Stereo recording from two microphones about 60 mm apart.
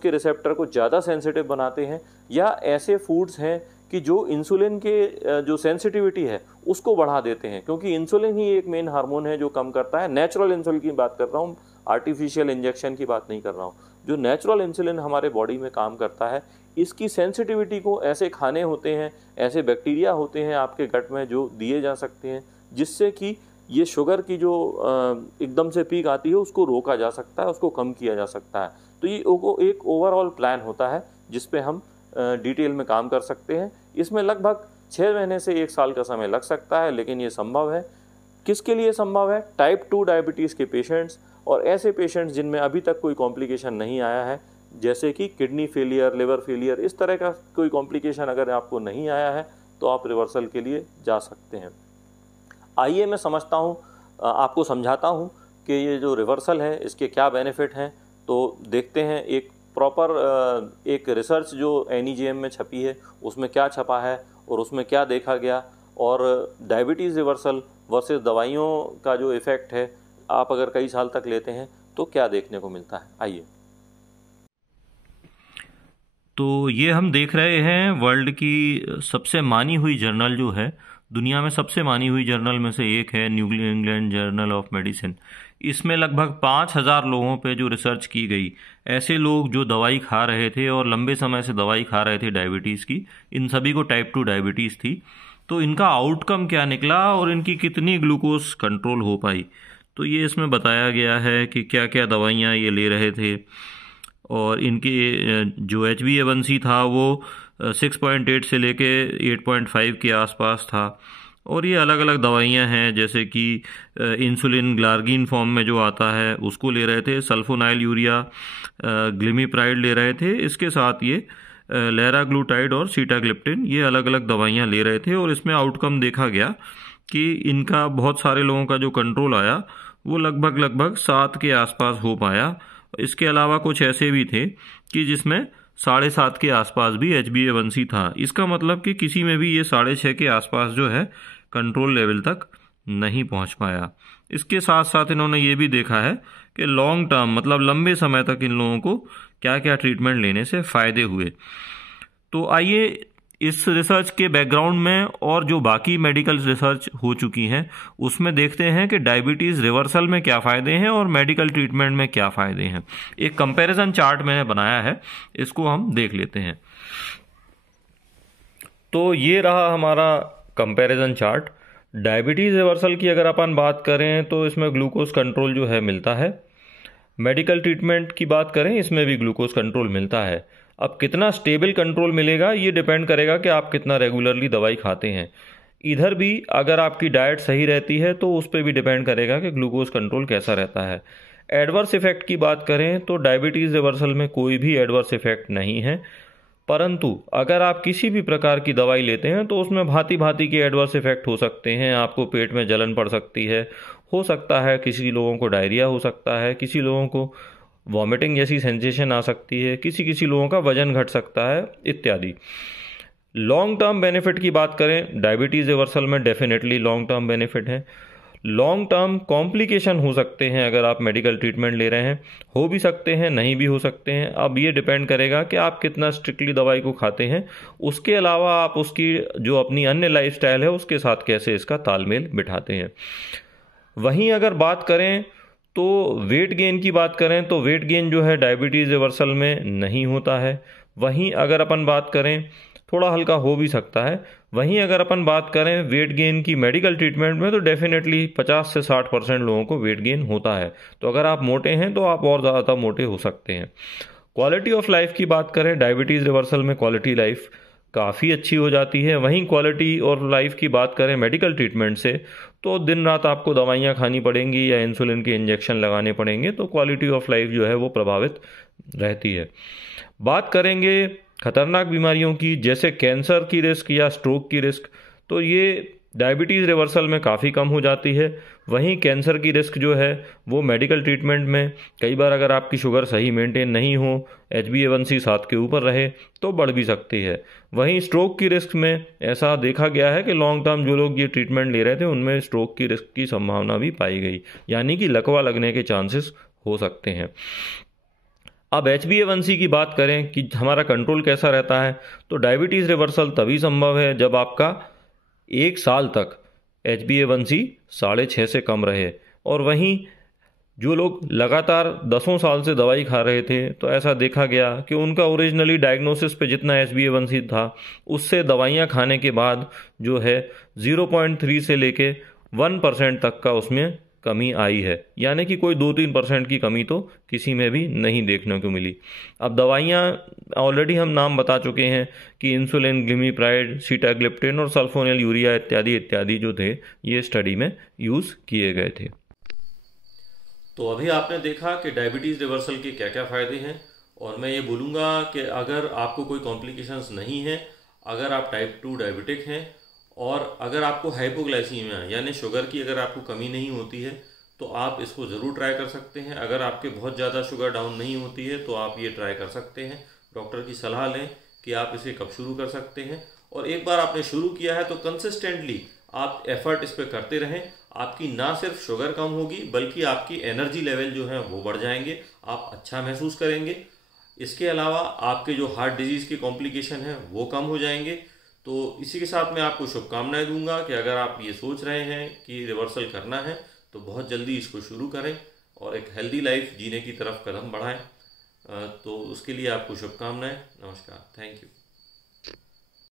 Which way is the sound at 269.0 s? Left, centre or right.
Left.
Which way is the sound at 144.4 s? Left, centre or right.
Left.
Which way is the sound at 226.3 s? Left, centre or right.
Left.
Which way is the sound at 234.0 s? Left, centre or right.
Left.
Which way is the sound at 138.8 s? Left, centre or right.
Left.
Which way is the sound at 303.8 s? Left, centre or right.
Left.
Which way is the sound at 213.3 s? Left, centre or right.
Left.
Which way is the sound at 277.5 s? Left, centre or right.
Left.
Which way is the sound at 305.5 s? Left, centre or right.
Left.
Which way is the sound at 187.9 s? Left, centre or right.
Left.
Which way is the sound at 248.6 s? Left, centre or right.
Left.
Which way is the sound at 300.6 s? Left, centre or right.
Left.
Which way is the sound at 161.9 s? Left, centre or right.
Left.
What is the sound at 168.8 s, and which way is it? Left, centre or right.
A man's voice, centre.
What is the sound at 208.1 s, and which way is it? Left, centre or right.
A man's voice, left.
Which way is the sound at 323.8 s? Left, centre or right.
Left.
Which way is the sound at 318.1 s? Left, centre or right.
Left.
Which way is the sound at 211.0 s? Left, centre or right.
Left.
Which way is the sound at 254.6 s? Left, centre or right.
Left.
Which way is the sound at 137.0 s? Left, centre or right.
Left.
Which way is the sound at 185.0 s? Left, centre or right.
Left.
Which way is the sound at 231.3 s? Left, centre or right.
Left.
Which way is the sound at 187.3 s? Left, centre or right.
Left.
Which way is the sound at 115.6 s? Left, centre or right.
Left.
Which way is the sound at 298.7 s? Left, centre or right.
Left.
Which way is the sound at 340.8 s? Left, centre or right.
Centre.